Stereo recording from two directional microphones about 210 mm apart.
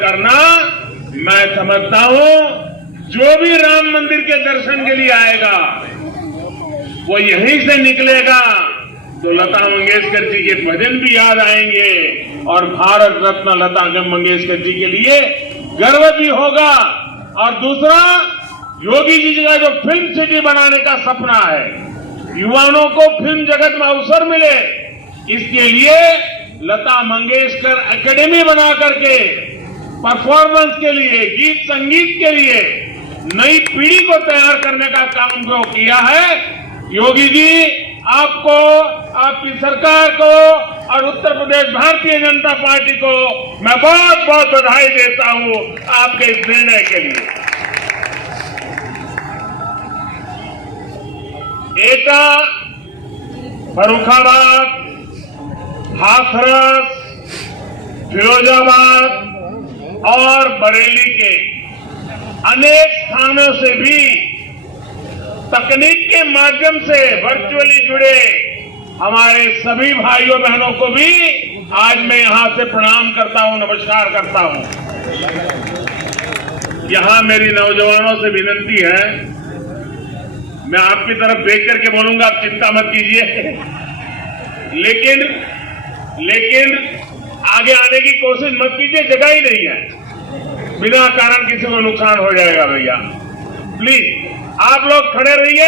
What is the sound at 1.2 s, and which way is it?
A man's voice, 45° right (ahead or behind).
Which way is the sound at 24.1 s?
25° right (ahead or behind).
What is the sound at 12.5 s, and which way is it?
A man's voice, 30° right (ahead or behind).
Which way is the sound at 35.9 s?
25° right (ahead or behind).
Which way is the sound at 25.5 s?
25° right (ahead or behind).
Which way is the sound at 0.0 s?
45° right (ahead or behind).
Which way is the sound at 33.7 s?
25° right (ahead or behind).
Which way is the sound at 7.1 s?
45° right (ahead or behind).